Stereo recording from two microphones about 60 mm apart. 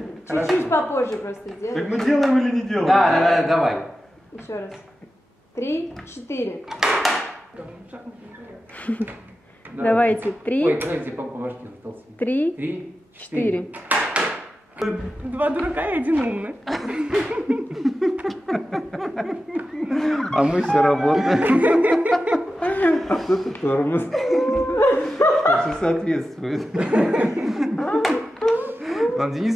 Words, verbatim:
Чуть-чуть попозже просто делаем. Так мы делаем или не делаем? Да, да, да, давай. Еще раз. Три, четыре. Давайте. Три. Ой, подожди, по башке остался. Три, Три четыре. Два дурака и один умный. А мы все работаем. А кто-то тормоз. Что соответствует. Денис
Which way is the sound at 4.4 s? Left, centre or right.
Left.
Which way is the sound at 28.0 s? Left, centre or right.
Centre.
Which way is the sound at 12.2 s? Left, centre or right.
Left.